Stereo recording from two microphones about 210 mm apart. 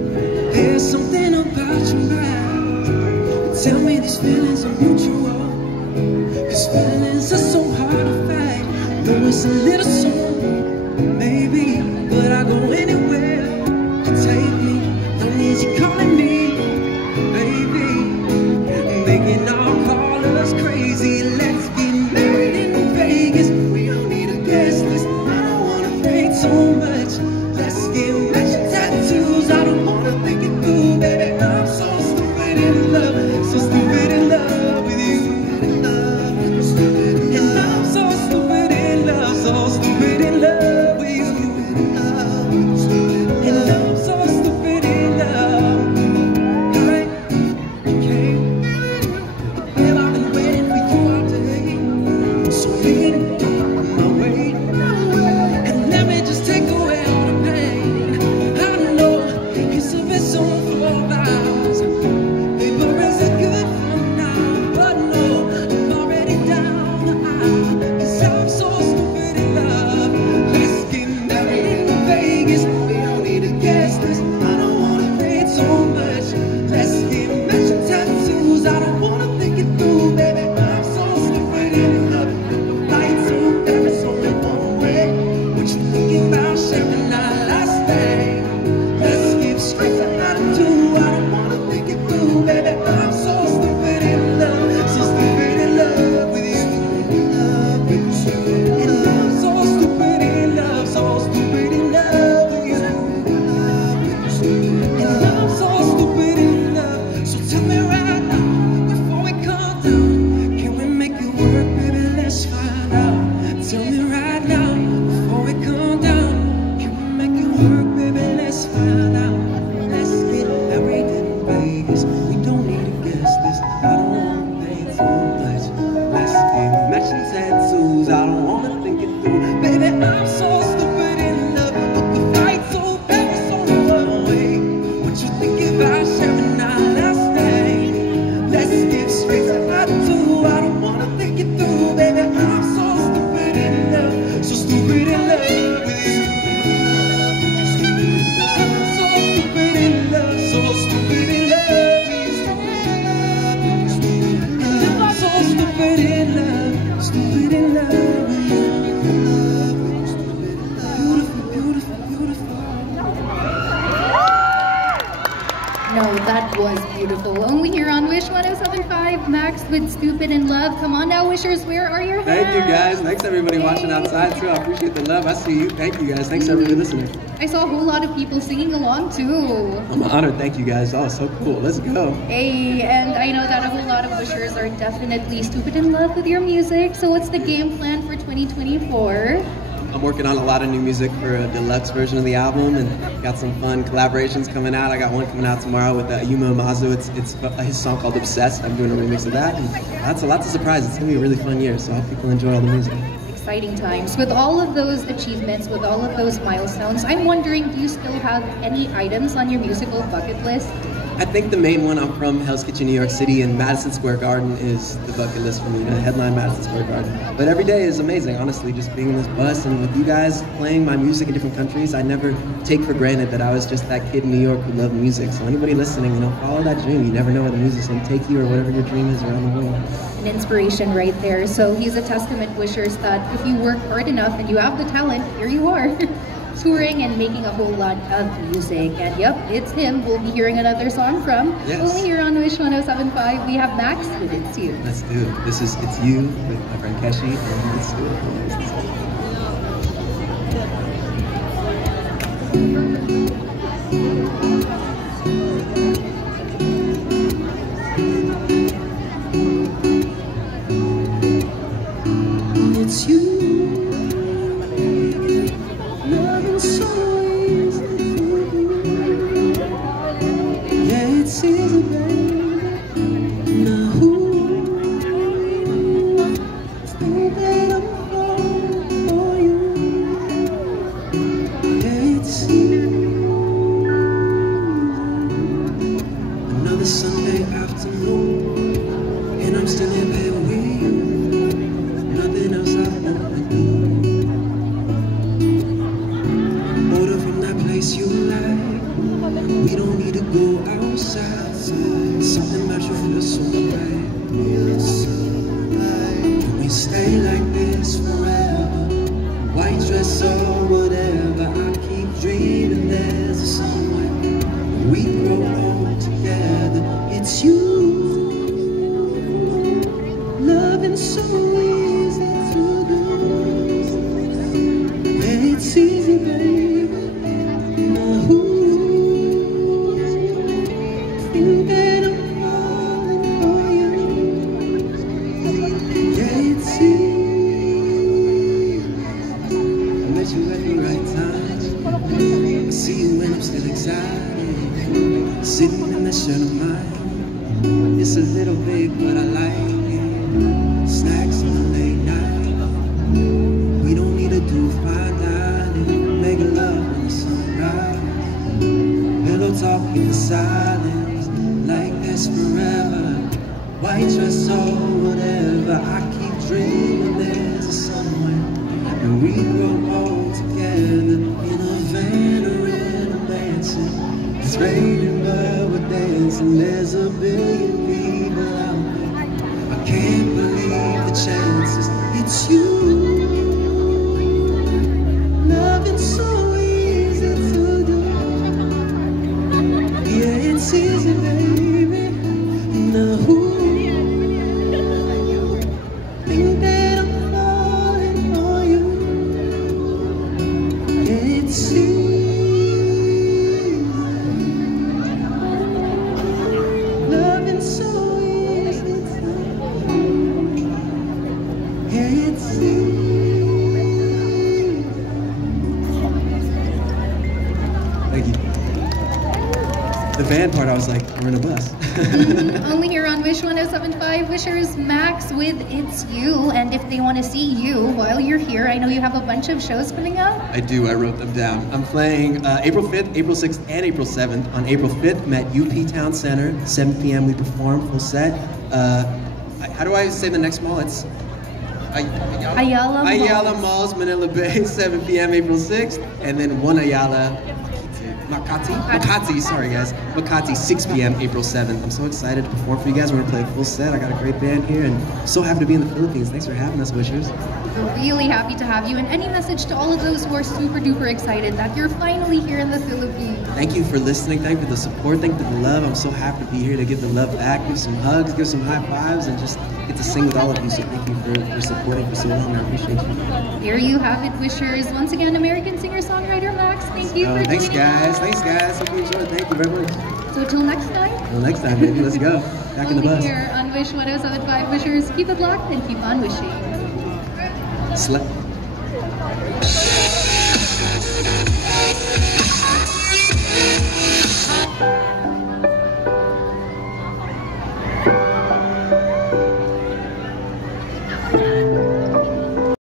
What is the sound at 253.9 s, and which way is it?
Music, 45° right (ahead or behind).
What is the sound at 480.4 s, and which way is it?
A woman's voice, 50° right (ahead or behind).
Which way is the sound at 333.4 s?
45° right (ahead or behind).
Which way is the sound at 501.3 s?
50° right (ahead or behind).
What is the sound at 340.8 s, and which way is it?
Music, 45° right (ahead or behind).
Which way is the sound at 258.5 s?
45° right (ahead or behind).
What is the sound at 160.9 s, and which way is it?
Music, 45° right (ahead or behind).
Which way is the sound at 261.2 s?
45° right (ahead or behind).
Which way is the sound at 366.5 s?
45° right (ahead or behind).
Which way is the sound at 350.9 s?
45° right (ahead or behind).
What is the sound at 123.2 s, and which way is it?
Music, 45° right (ahead or behind).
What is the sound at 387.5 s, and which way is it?
Music, 45° right (ahead or behind).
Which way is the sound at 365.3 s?
45° right (ahead or behind).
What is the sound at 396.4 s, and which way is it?
Music, 45° right (ahead or behind).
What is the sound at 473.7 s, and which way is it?
A woman's voice, 50° right (ahead or behind).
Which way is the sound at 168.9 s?
50° right (ahead or behind).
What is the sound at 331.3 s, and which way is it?
Music, 45° right (ahead or behind).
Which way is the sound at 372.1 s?
45° right (ahead or behind).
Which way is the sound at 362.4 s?
45° right (ahead or behind).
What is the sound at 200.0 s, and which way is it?
A man's voice, 50° right (ahead or behind).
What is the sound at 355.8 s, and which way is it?
Music, 45° right (ahead or behind).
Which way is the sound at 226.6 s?
50° right (ahead or behind).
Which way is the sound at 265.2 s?
50° right (ahead or behind).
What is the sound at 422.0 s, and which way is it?
A woman's voice, 50° right (ahead or behind).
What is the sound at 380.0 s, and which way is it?
Music, 45° right (ahead or behind).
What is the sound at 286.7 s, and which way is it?
Music, 50° right (ahead or behind).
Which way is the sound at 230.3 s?
50° right (ahead or behind).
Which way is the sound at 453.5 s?
50° right (ahead or behind).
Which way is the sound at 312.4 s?
45° right (ahead or behind).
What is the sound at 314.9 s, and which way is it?
Music, 45° right (ahead or behind).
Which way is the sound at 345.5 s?
45° right (ahead or behind).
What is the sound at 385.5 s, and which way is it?
Music, 45° right (ahead or behind).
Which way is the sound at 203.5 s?
50° right (ahead or behind).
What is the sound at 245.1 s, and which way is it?
A woman's voice, 45° right (ahead or behind).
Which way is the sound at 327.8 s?
45° right (ahead or behind).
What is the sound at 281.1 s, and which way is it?
Music, 45° right (ahead or behind).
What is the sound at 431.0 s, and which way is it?
A man's voice, 50° right (ahead or behind).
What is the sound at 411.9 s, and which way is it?
Music, 45° right (ahead or behind).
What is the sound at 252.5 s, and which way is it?
Music, 45° right (ahead or behind).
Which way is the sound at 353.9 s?
45° right (ahead or behind).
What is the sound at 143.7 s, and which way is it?
Music, 45° right (ahead or behind).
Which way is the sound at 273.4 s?
45° right (ahead or behind).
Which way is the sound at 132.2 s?
45° right (ahead or behind).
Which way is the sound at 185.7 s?
50° right (ahead or behind).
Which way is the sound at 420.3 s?
50° right (ahead or behind).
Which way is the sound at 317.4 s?
45° right (ahead or behind).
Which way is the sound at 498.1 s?
55° right (ahead or behind).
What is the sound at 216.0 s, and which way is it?
A woman's voice, 50° right (ahead or behind).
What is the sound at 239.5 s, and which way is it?
A woman's voice, 50° right (ahead or behind).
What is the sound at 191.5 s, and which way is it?
A man's voice, 50° right (ahead or behind).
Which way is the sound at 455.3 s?
50° right (ahead or behind).